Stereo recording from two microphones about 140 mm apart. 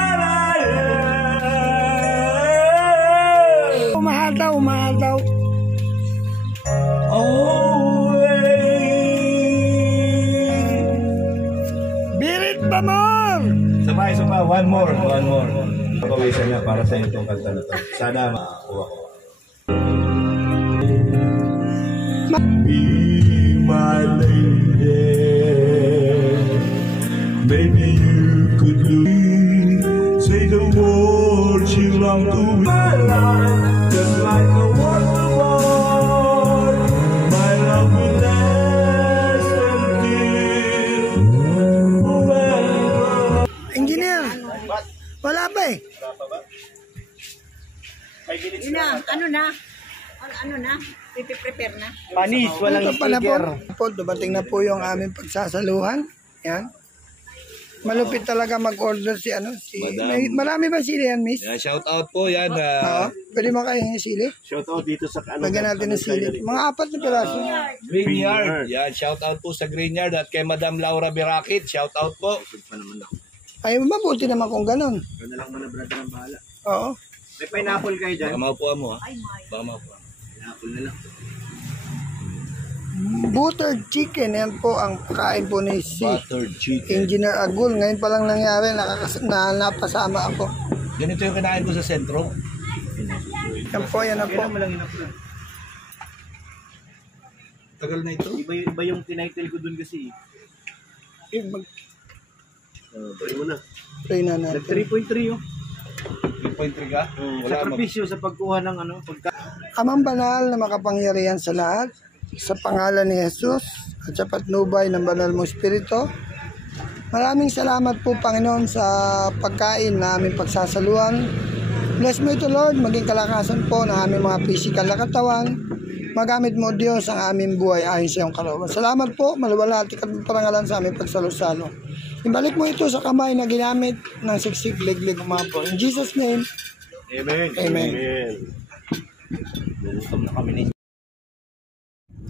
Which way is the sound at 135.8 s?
45° left (ahead or behind).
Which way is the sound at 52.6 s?
55° left (ahead or behind).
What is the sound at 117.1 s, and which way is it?
Speech, 50° left (ahead or behind).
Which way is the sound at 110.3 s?
30° left (ahead or behind).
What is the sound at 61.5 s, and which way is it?
Speech, 90° left.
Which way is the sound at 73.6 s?
35° left (ahead or behind).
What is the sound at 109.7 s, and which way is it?
Speech, 35° left (ahead or behind).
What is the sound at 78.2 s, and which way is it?
Speech, 90° left.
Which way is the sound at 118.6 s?
60° left (ahead or behind).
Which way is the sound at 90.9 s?
90° left.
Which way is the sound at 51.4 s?
90° left.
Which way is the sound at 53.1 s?
30° left (ahead or behind).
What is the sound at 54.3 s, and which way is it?
Speech, 15° left (ahead or behind).